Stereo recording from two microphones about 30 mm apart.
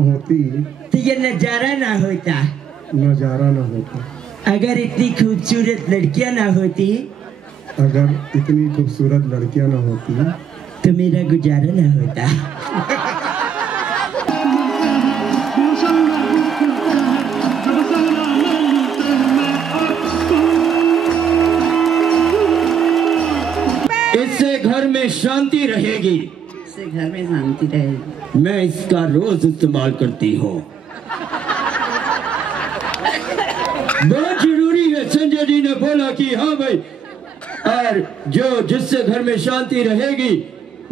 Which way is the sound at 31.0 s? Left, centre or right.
Left.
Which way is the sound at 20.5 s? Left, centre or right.
Centre.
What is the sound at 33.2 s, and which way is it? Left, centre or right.
Chatter, left.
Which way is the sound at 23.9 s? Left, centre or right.
Right.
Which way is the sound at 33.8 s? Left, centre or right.
Left.